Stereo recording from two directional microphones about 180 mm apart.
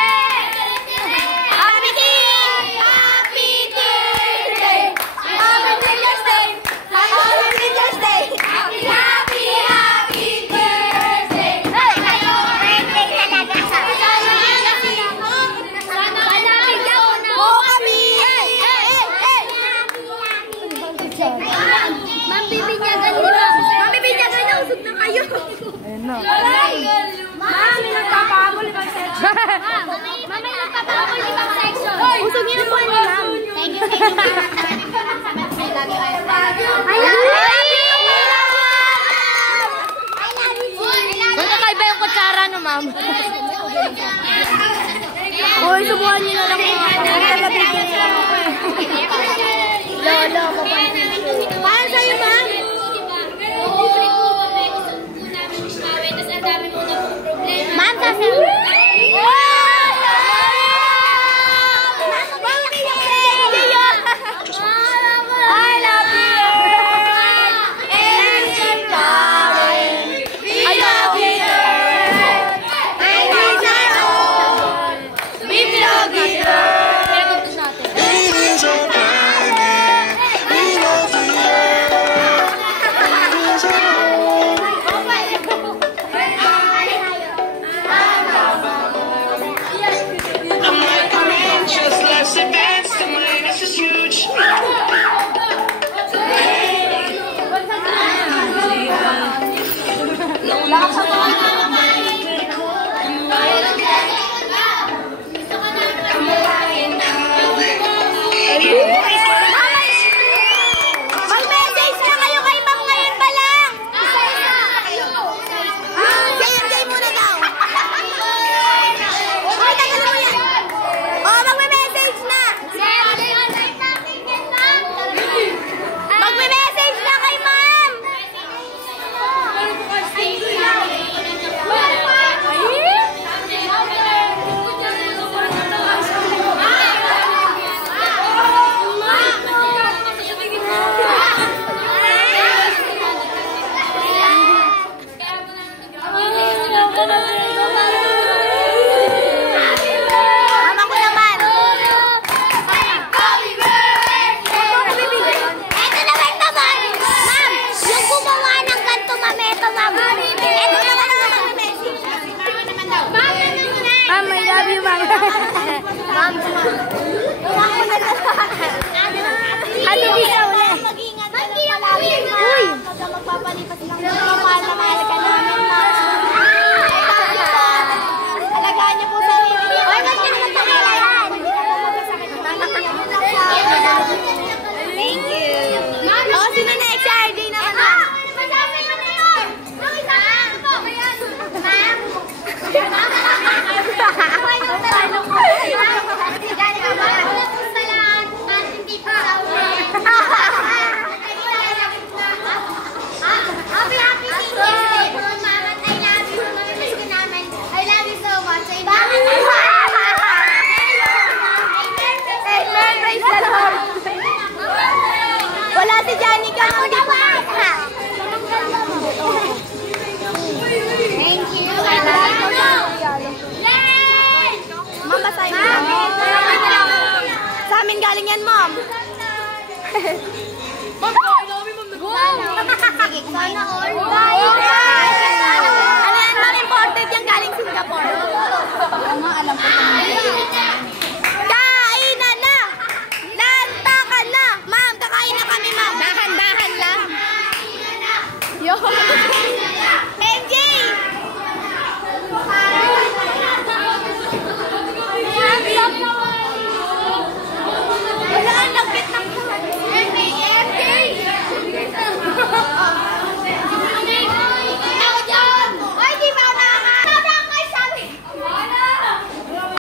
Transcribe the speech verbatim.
Mami, nagpapabol ibang section. Mami, nagpapabol ibang section. Usog niyo po ni ma'am. Thank you, thank you, ma'am. I love you, I love you. I love you. I love you. Magkakaiba yung kutsara, no, ma'am? Uy, subuhan niyo na lang ako. Lolo, papayin. Paano sa'yo, ma'am? Ma'am, kasi... Ano bisa ulit? Mag-ingat ka lang palagi, ma'am. Uy! Pagka magpapalipas lang ng mahal na mahal ka namin, ma'am. Alagaan niyo po sarili niyo. Uy, ba't niyo naman pangalayan? Thank you. O, sino next? R J naman na. Masasay mo na yun! Ma'am? Wala si Janica. Ako naman. Thank you. I love you. Mamasay mo. Sa amin galing yan, mom. Mom, I love you, mom. Sige, sana all. Ano yan, mom? Imported yung galing Singapore. Ano, alam ko sa mga. Kainan na! Lantakan na! Ma'am, kakain na kami, ma'am. Dahan-dahan lang. Yo! M J! Wala, nagkit ng kahan. M J! M J! Ako dyan! Ay, di ba na?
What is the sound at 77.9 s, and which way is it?
Music, 25° left (ahead or behind).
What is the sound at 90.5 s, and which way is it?
Music, 35° left (ahead or behind).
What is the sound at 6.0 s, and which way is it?
Hands, 20° right (ahead or behind).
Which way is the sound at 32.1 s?
10° left (ahead or behind).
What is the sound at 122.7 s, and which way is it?
Child singing, 55° right (ahead or behind).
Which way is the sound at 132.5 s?
15° right (ahead or behind).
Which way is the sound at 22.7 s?
50° right (ahead or behind).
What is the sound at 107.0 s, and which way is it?
Music, 65° left (ahead or behind).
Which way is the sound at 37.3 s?
5° right (ahead or behind).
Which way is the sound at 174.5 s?
30° left (ahead or behind).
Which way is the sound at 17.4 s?
15° right (ahead or behind).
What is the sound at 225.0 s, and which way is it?
Chatter, 20° left (ahead or behind).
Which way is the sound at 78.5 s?
45° left (ahead or behind).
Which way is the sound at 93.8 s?
45° left (ahead or behind).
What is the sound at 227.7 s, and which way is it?
A woman's voice, 20° left (ahead or behind).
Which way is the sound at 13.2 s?
5° right (ahead or behind).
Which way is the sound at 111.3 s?
10° right (ahead or behind).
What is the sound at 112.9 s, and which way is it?
Children playing, centre (ahead or behind).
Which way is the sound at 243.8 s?
15° left (ahead or behind).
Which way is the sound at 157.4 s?
Centre (ahead or behind).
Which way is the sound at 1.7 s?
30° right (ahead or behind).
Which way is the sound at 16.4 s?
45° right (ahead or behind).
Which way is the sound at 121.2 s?
10° right (ahead or behind).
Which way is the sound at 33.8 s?
10° right (ahead or behind).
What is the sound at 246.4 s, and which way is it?
Chatter, 25° left (ahead or behind).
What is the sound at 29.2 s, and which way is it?
Chatter, 15° right (ahead or behind).